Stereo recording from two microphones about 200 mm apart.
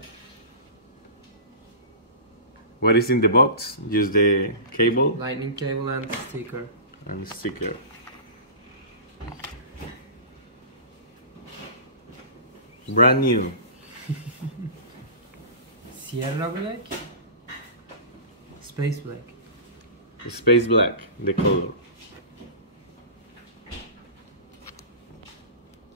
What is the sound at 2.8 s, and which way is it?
Speech, 50° left (ahead or behind).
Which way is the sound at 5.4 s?
20° right (ahead or behind).